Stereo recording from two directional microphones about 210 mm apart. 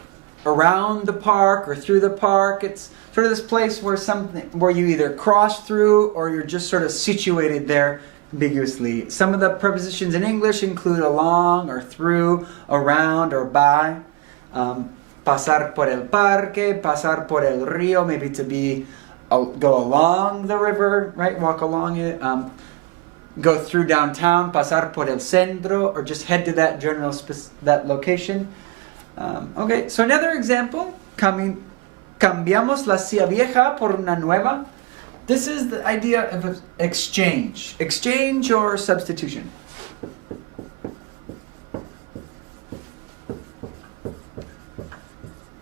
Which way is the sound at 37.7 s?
15° right (ahead or behind).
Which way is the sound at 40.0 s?
25° right (ahead or behind).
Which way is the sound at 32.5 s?
15° right (ahead or behind).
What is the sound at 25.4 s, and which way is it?
Speech, 30° right (ahead or behind).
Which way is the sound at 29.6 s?
15° right (ahead or behind).